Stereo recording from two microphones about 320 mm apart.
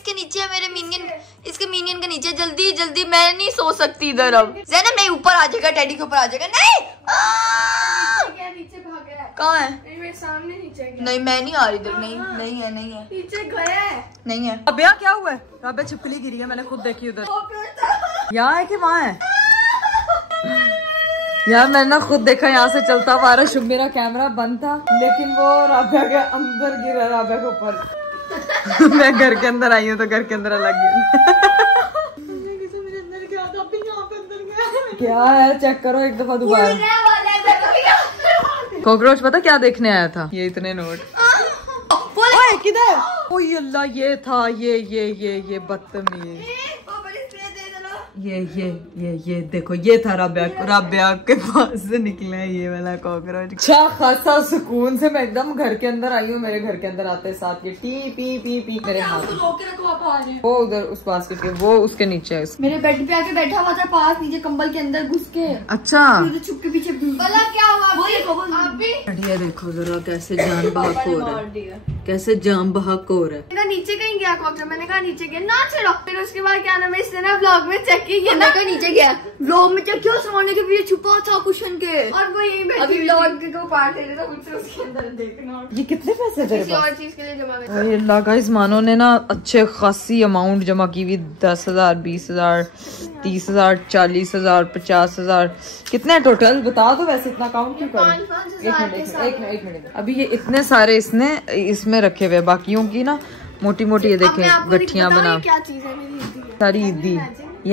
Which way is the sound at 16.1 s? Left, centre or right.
Centre.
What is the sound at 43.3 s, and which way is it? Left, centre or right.
A man's voice, centre.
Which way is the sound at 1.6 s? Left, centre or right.
Centre.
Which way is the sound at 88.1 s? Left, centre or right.
Centre.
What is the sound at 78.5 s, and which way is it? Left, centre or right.
A woman's voice, right.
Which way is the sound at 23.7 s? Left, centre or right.
Centre.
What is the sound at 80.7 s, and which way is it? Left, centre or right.
A woman's voice, right.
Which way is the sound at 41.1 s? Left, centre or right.
Left.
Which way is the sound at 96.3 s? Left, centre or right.
Right.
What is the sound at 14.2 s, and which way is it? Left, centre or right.
A woman's voice, centre.